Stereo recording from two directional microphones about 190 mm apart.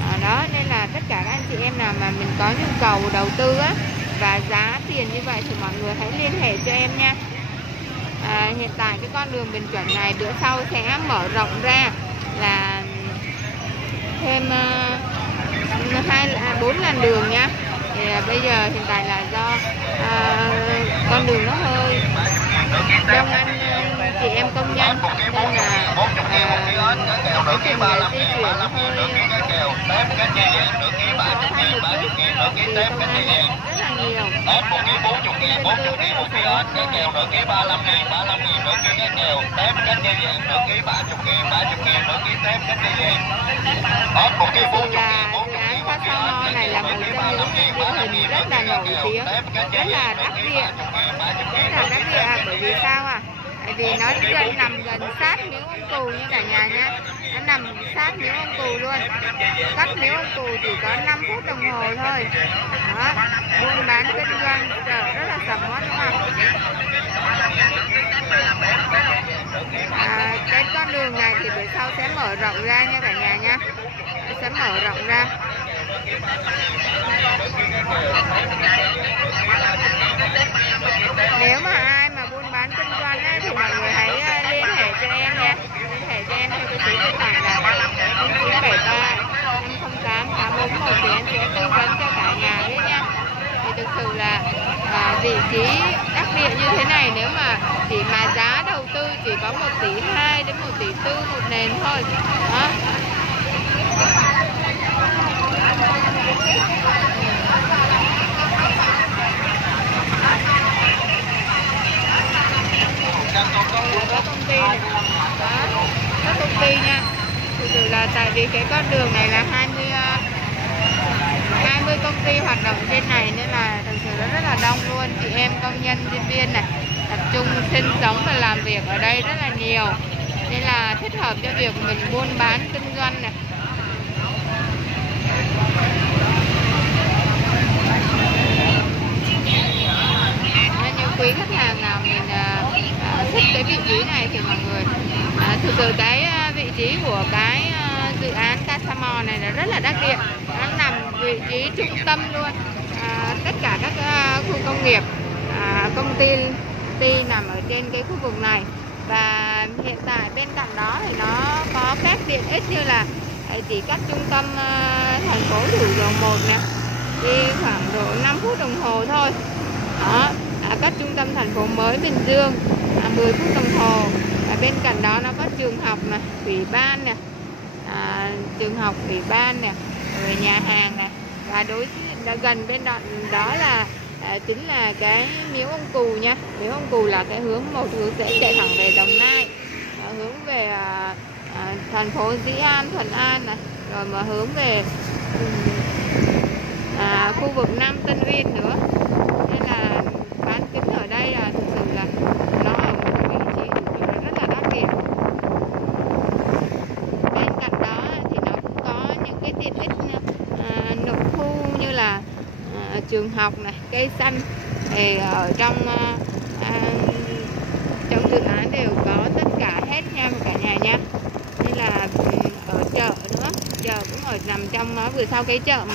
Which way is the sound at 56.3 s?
20° right (ahead or behind).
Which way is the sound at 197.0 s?
25° right (ahead or behind).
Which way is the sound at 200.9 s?
25° right (ahead or behind).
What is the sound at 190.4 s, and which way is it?
Speech, 25° right (ahead or behind).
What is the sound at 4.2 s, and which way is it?
Speech, 10° right (ahead or behind).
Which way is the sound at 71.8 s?
15° right (ahead or behind).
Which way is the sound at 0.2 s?
15° right (ahead or behind).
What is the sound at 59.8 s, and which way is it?
Speech, 20° right (ahead or behind).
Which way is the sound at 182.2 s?
25° right (ahead or behind).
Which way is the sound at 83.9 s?
10° right (ahead or behind).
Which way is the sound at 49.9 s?
10° right (ahead or behind).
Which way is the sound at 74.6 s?
15° right (ahead or behind).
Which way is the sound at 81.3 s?
15° right (ahead or behind).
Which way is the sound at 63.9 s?
15° right (ahead or behind).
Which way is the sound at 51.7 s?
15° right (ahead or behind).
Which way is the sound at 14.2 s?
20° right (ahead or behind).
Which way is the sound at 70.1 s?
15° right (ahead or behind).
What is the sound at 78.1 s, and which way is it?
Speech, 30° left (ahead or behind).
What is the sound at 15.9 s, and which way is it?
Speech, 5° right (ahead or behind).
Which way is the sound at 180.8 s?
30° right (ahead or behind).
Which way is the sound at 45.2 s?
10° right (ahead or behind).